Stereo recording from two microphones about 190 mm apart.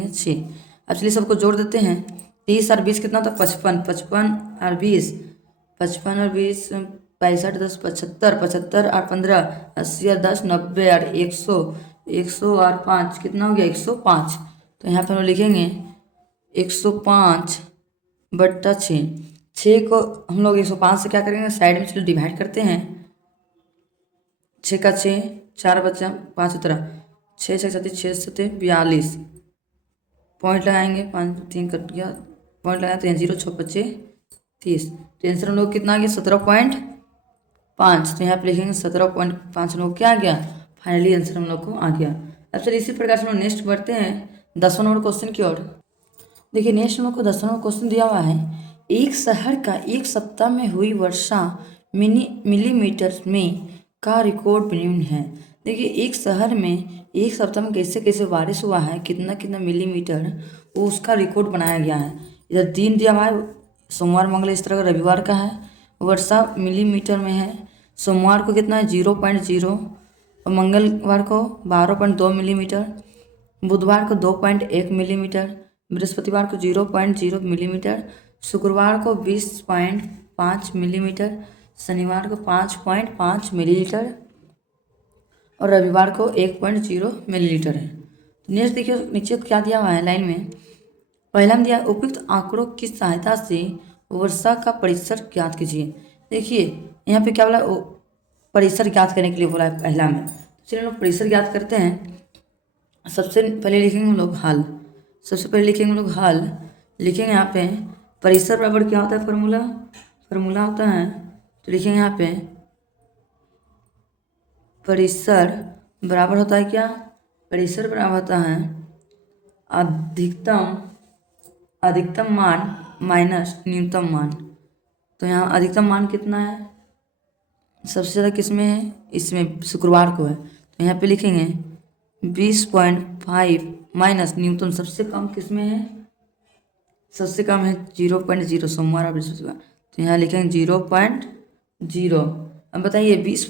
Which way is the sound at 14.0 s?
35° right (ahead or behind).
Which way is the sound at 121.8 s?
50° right (ahead or behind).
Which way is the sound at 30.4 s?
45° right (ahead or behind).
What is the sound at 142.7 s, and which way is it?
Speech, 45° right (ahead or behind).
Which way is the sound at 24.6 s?
45° right (ahead or behind).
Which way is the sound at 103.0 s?
40° right (ahead or behind).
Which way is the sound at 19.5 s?
30° right (ahead or behind).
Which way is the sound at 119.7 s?
50° right (ahead or behind).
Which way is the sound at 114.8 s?
55° right (ahead or behind).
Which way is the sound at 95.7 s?
45° right (ahead or behind).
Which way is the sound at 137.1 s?
50° right (ahead or behind).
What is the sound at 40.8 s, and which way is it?
A woman's voice, 50° right (ahead or behind).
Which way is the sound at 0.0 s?
45° right (ahead or behind).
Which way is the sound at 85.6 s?
25° right (ahead or behind).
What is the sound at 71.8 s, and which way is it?
A woman's voice, 40° right (ahead or behind).